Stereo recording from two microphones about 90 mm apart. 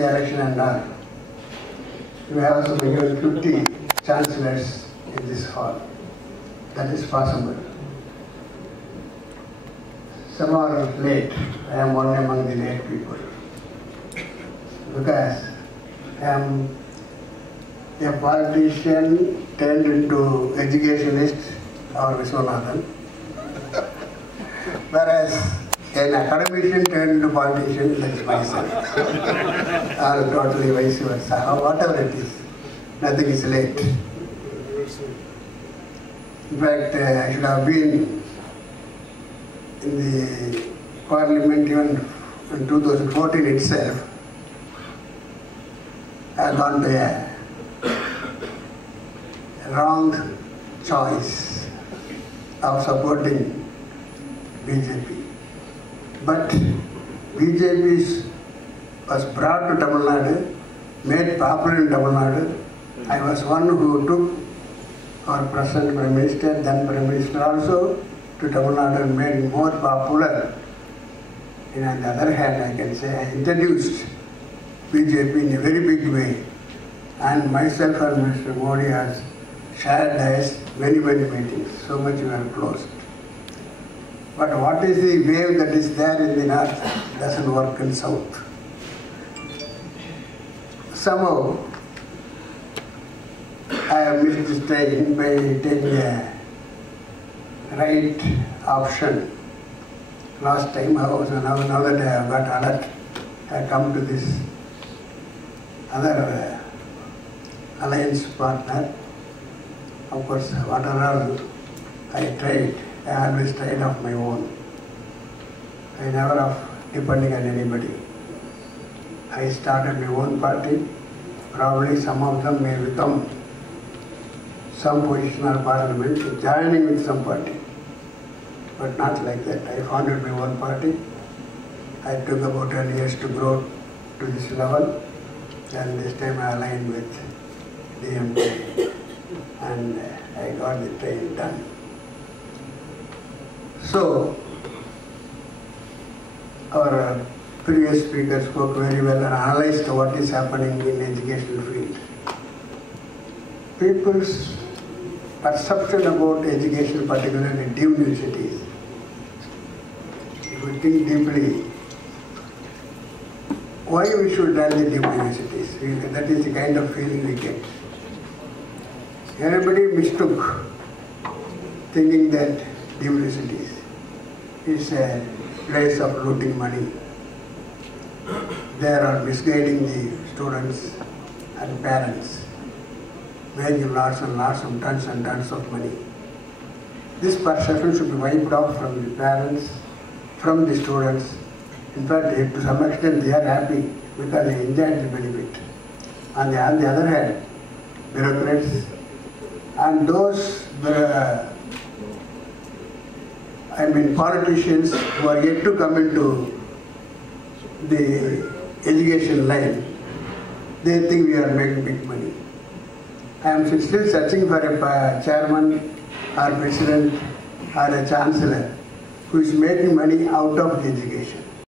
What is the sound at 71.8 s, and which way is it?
A man's voice, 25° left (ahead or behind).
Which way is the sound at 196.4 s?
20° left (ahead or behind).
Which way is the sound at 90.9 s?
25° left (ahead or behind).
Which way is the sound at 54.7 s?
25° left (ahead or behind).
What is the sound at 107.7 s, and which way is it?
A man's voice, 30° left (ahead or behind).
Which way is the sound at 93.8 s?
25° left (ahead or behind).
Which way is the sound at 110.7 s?
30° left (ahead or behind).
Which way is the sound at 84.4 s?
30° left (ahead or behind).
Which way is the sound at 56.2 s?
25° left (ahead or behind).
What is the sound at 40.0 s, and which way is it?
A man's voice, 25° left (ahead or behind).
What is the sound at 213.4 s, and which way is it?
A man's voice, 30° left (ahead or behind).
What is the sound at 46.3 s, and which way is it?
A man's voice, 25° left (ahead or behind).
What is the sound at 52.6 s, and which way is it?
A man's voice, 25° left (ahead or behind).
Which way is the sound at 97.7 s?
25° left (ahead or behind).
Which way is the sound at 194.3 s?
20° left (ahead or behind).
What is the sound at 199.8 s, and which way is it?
A man's voice, 20° left (ahead or behind).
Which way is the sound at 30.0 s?
25° left (ahead or behind).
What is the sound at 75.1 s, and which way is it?
A man's voice, 25° left (ahead or behind).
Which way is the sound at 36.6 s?
25° left (ahead or behind).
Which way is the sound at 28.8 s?
5° right (ahead or behind).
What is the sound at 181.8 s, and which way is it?
A man's voice, 25° left (ahead or behind).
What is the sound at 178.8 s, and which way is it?
A man's voice, 25° left (ahead or behind).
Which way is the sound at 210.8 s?
25° left (ahead or behind).